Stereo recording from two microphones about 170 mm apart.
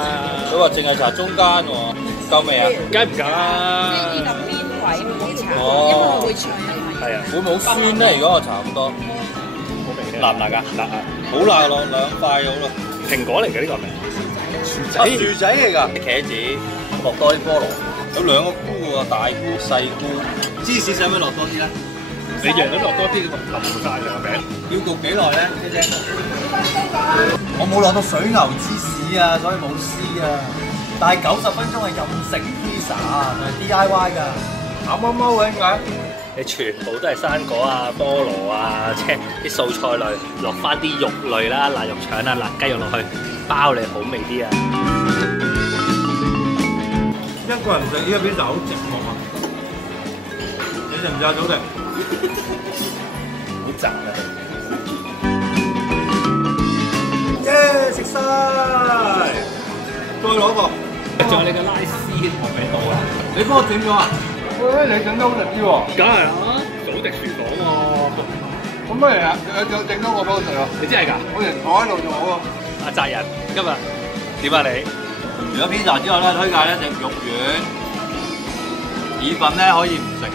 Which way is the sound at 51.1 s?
10° left (ahead or behind).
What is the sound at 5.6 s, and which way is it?
Speech, 30° left (ahead or behind).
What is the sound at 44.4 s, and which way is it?
Music, centre (ahead or behind).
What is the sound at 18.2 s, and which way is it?
Speech, 45° left (ahead or behind).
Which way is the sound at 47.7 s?
10° left (ahead or behind).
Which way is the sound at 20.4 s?
50° right (ahead or behind).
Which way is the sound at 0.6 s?
30° left (ahead or behind).